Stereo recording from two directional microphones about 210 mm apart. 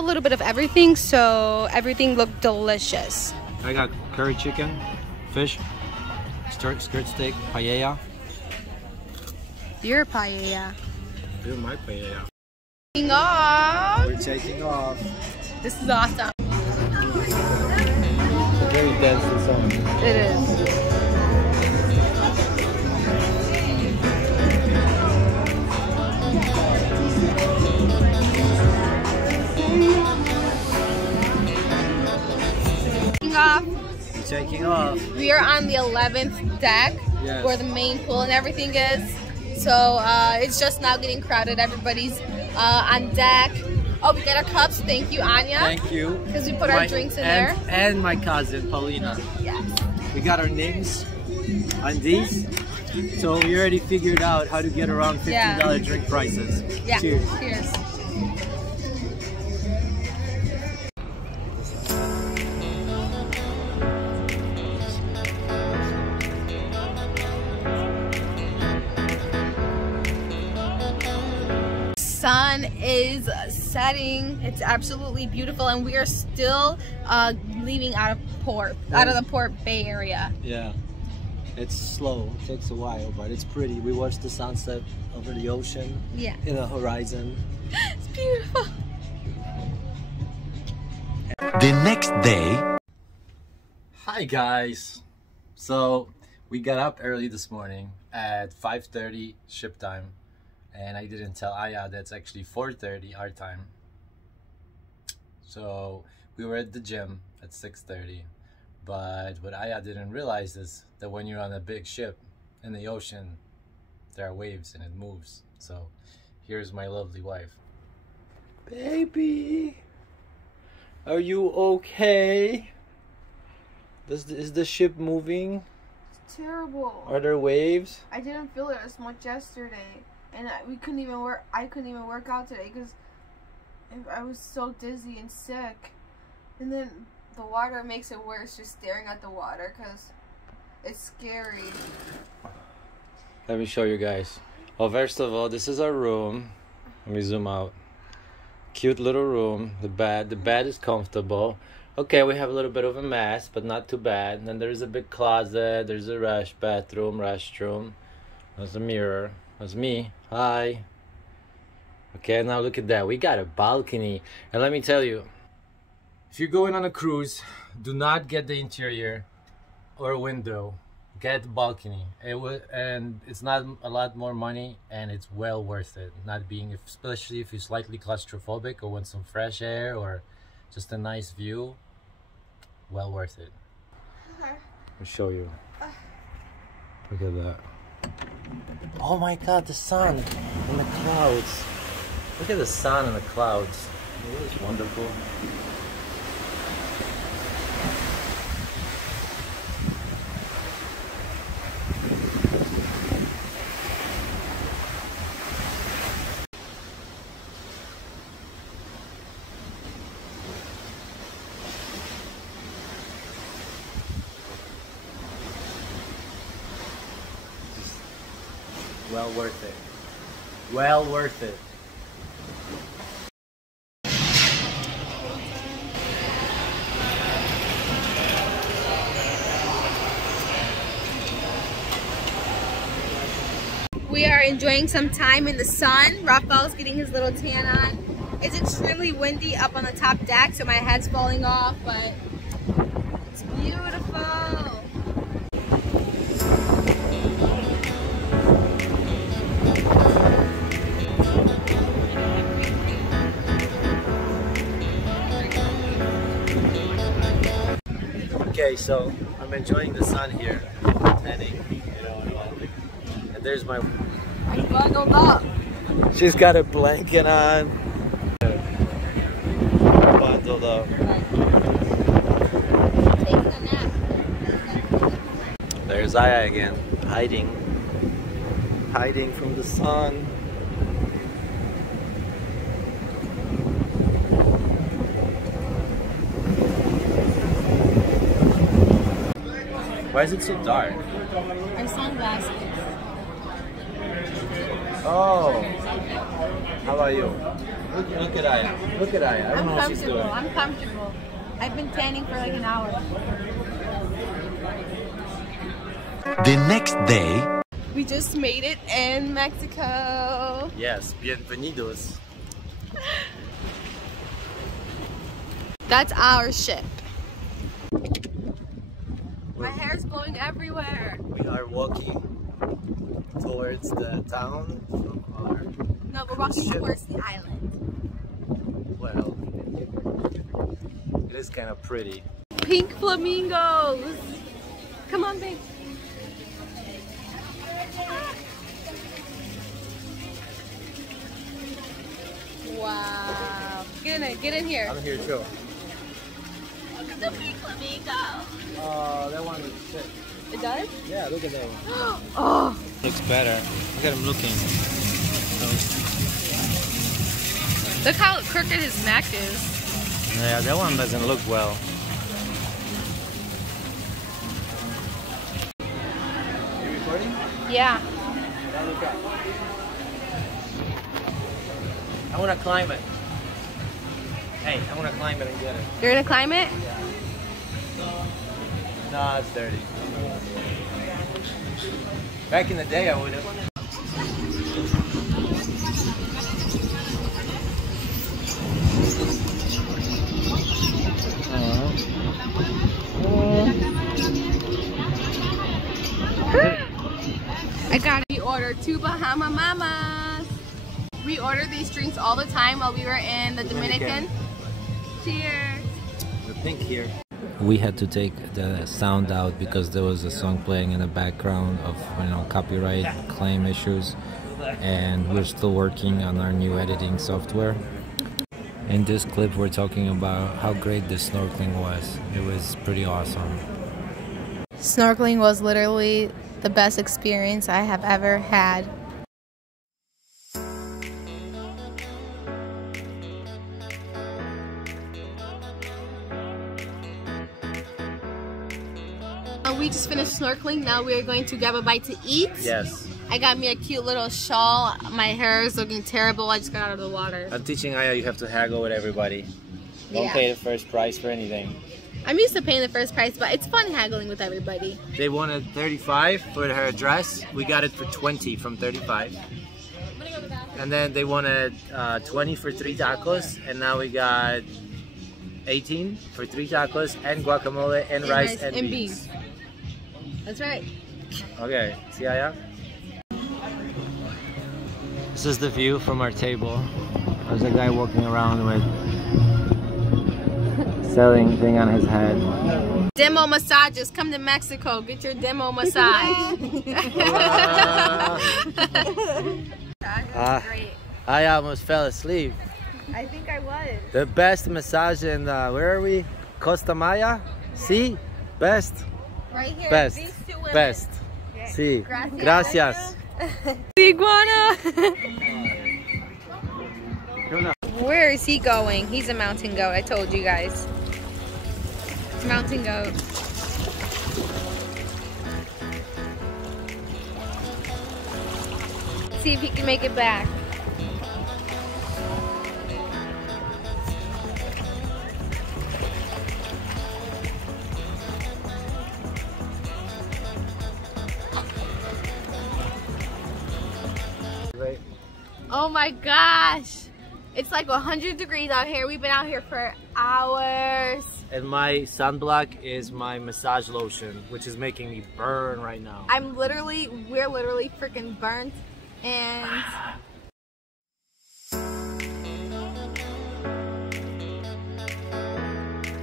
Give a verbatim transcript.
A little bit of everything, so everything looked delicious. I got curry chicken, fish, skirt, skirt steak, paella. Your paella. You're my paella. Taking off. We're taking off. This is awesome. It's a very dancing song. It is. Off. We're taking off. We are on the eleventh deck, yes, where the main pool and everything is. So uh, it's just now getting crowded. Everybody's uh, on deck. Oh, we got our cups. Thank you, Anya. Thank you. Because we put my, our drinks in and, there. And my cousin, Paulina. Yes. We got our names on these. So we already figured out how to get around fifteen dollar yeah. drink prices. Yeah. Cheers. Cheers. Sun is setting. It's absolutely beautiful, and we are still uh, leaving out of port, yeah. out of the Port Bay area. Yeah, it's slow. It takes a while, but it's pretty. We watched the sunset over the ocean. Yeah, in the horizon. It's beautiful. The next day. Hi guys. So we got up early this morning at five thirty ship time. And I didn't tell Aya that's actually four thirty our time. So we were at the gym at six thirty. But what Aya didn't realize is that when you're on a big ship in the ocean, there are waves and it moves. So here's my lovely wife. Baby, are you okay? Does the, is the ship moving? It's terrible. Are there waves? I didn't feel it as much yesterday. And I, we couldn't even work. I couldn't even work out today because I was so dizzy and sick. And then the water makes it worse. Just staring at the water because it's scary. Let me show you guys. Well, first of all, this is our room. Let me zoom out. Cute little room. The bed. The bed is comfortable. Okay, we have a little bit of a mess, but not too bad. And then there's a big closet. There's a rush bathroom, restroom. There's a mirror. That's me. Hi. Okay, now look at that. We got a balcony. And let me tell you, if you're going on a cruise, do not get the interior or a window. Get the balcony. It will, and it's not a lot more money, and it's well worth it. Not being, especially if you're slightly claustrophobic or want some fresh air or just a nice view. Well worth it. Okay. I'll show you. Look at that. Oh my god, the sun and the clouds. Look at the sun and the clouds. It is wonderful. Well worth it. Well worth it. We are enjoying some time in the sun. Rafael's getting his little tan on. It's extremely windy up on the top deck, so my head's falling off, but it's beautiful. Okay, so I'm enjoying the sun here, tanning, you know, and there's my... I bundled up. She's got a blanket on. Bundled up. Taking a nap. There's Aya again, hiding. Hiding from the sun. Why is it so dark? Our sunglasses. Oh. How are you? Look, look at Aya. Look at Aya. I don't I'm know what she's doing. I'm comfortable. I've been tanning for like an hour. The next day, we just made it in Mexico. Yes, bienvenidos. That's our ship. My hair's blowing everywhere. We are walking towards the town from our No, we're walking ship. towards the island. Well, it is kind of pretty. Pink flamingos! Come on, babe. Wow. Get in, get in here. I'm here too. Look at the pink flamingo. Oh, that one looks sick. It does? Yeah, look at that one. Oh! Looks better. Look at him looking. Look how crooked his neck is. Yeah, that one doesn't look well. You recording? Yeah. Now look up. I want to climb it. Hey, I want to climb it and get it. You're going to climb it? Yeah. Nah, it's dirty. Back in the day, I would have. I got it. We ordered two Bahama Mamas. We order these drinks all the time while we were in the Dominican. Cheers. The pink here. We had to take the sound out because there was a song playing in the background of, you know, copyright claim issues, and we're still working on our new editing software. In this clip we're talking about how great the snorkeling was. It was pretty awesome. Snorkeling was literally the best experience I have ever had. We just finished snorkeling. Now we're going to grab a bite to eat. Yes. I got me a cute little shawl. My hair is looking terrible. I just got out of the water. I'm teaching Aya you have to haggle with everybody. Don't yeah. pay the first price for anything. I'm used to paying the first price, but it's fun haggling with everybody. They wanted thirty-five for her dress. We got it for twenty from thirty-five. I'm gonna go to the bathroom. And then they wanted uh, twenty for three tacos, and now we got eighteen for three tacos and guacamole and, and rice, rice and, and beans. beans. That's right. Okay, see Aya? This is the view from our table. There's a guy walking around with selling thing on his head. Demo massages. Come to Mexico. Get your demo massage. uh, I almost fell asleep. I think I was. The best massage in, uh, where are we? Costa Maya? See? Best? Right here. Best. Best. Okay. Sí. Gracias. Iguana. Where is he going? He's a mountain goat. I told you guys. It's a mountain goat. Let's see if he can make it back. Oh my gosh, it's like one hundred degrees out here. We've been out here for hours. And my sunblock is my massage lotion, which is making me burn right now. I'm literally, we're literally freaking burnt. And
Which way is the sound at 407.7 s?
25° right (ahead or behind).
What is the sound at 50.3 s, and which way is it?
Speech, 15° left (ahead or behind).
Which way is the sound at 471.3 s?
15° left (ahead or behind).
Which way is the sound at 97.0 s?
Centre (ahead or behind).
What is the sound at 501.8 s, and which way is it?
Speech, 10° left (ahead or behind).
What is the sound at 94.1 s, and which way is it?
Speech, 5° left (ahead or behind).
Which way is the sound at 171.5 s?
Centre (ahead or behind).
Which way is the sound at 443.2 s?
5° right (ahead or behind).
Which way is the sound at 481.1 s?
10° left (ahead or behind).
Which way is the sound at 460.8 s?
15° left (ahead or behind).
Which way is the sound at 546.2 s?
10° left (ahead or behind).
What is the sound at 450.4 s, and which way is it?
Speech, 10° left (ahead or behind).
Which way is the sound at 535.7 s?
5° left (ahead or behind).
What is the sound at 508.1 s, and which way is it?
Speech, 5° left (ahead or behind).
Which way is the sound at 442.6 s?
15° left (ahead or behind).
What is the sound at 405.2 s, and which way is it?
Speech, 5° right (ahead or behind).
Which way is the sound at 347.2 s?
5° right (ahead or behind).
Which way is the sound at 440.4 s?
10° right (ahead or behind).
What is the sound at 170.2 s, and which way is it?
Speech, 15° left (ahead or behind).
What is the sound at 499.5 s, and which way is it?
A woman's voice, 20° right (ahead or behind).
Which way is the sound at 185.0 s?
20° left (ahead or behind).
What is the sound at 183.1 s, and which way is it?
Speech, centre (ahead or behind).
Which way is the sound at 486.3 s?
20° left (ahead or behind).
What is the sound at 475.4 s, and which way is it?
Speech, 5° left (ahead or behind).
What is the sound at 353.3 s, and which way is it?
Speech, 30° left (ahead or behind).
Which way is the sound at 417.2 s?
20° right (ahead or behind).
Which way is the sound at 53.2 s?
5° left (ahead or behind).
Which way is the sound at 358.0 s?
Centre (ahead or behind).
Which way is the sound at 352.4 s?
Centre (ahead or behind).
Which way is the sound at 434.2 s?
Centre (ahead or behind).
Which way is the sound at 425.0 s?
20° right (ahead or behind).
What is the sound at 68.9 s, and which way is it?
Music, centre (ahead or behind).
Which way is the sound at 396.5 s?
5° left (ahead or behind).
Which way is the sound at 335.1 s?
Centre (ahead or behind).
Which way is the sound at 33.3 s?
Centre (ahead or behind).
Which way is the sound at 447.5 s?
10° left (ahead or behind).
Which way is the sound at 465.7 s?
15° left (ahead or behind).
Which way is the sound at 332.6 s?
Centre (ahead or behind).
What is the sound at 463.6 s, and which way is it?
Speech, 10° left (ahead or behind).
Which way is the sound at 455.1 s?
10° left (ahead or behind).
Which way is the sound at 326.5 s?
10° left (ahead or behind).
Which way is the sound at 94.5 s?
15° left (ahead or behind).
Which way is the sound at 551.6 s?
Centre (ahead or behind).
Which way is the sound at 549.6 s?
5° right (ahead or behind).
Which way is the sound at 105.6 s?
Centre (ahead or behind).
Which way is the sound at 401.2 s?
5° right (ahead or behind).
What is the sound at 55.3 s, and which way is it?
A woman's voice, 5° right (ahead or behind).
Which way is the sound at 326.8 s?
10° right (ahead or behind).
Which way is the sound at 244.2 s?
15° left (ahead or behind).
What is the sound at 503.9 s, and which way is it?
Speech, 10° right (ahead or behind).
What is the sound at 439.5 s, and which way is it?
Music, centre (ahead or behind).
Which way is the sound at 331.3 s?
15° left (ahead or behind).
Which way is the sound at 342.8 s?
20° right (ahead or behind).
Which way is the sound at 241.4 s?
20° left (ahead or behind).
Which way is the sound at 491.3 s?
Centre (ahead or behind).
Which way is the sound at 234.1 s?
Centre (ahead or behind).